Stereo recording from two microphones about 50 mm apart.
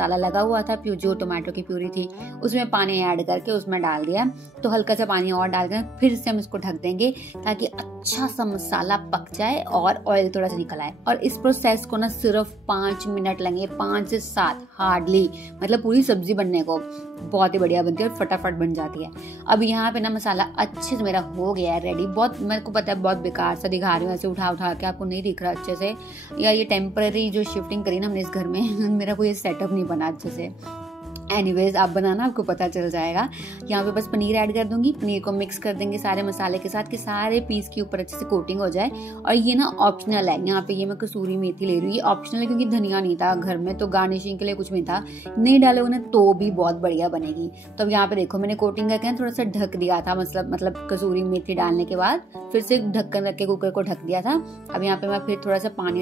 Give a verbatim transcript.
मसाला लगा हुआ था, जो टोमेटो की प्यूरी थी उसमें पानी ऐड करके उसमें डाल दिया। तो हल्का सा पानी और डाल कर फिर से हम इसको ढक देंगे ताकि अच्छा सा मसाला पक जाए और ऑयल थोड़ा सा निकल आए। और इस प्रोसेस को ना सिर्फ पाँच मिनट लगेंगे, पाँच से सात हार्डली, मतलब पूरी सब्जी बनने को। बहुत ही बढ़िया बनती है और फटाफट बन जाती है। अब यहाँ पे ना मसाला अच्छे से मेरा हो गया है रेडी। बहुत मेरे को पता है बहुत बेकार सा दिखा रही हूँ, ऐसे उठा उठा के आपको नहीं दिख रहा अच्छे से, या ये टेम्पररी जो शिफ्टिंग करी ना हमने इस घर में मेरा कोई सेटअप नहीं बना अच्छे से। एनीवेज आप बनाना, आपको पता चल जाएगा। यहाँ पे बस पनीर ऐड कर दूंगी, पनीर को मिक्स कर देंगे सारे मसाले के साथ कि सारे पीस के ऊपर अच्छे से कोटिंग हो जाए। और ये ना ऑप्शनल है, यहाँ पे ये मैं कसूरी मेथी ले रही हूँ, ये ऑप्शनल है क्योंकि धनिया नहीं था घर में, तो गार्निशिंग के लिए कुछ नहीं था। नहीं डालोगे ना तो भी बहुत बढ़िया बनेगी। तो अब यहाँ पे देखो मैंने कोटिंग करके थोड़ा सा ढक दिया था, मतलब मतलब कसूरी मेथी डालने के बाद फिर से ढक्कन रख के कुकर को ढक दिया था। अब यहाँ पे मैं फिर थोड़ा सा पानी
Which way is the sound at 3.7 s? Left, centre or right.
Right.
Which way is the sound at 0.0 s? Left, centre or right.
Right.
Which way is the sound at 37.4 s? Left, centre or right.
Right.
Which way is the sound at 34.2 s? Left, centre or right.
Right.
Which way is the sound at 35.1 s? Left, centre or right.
Right.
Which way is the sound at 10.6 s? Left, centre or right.
Right.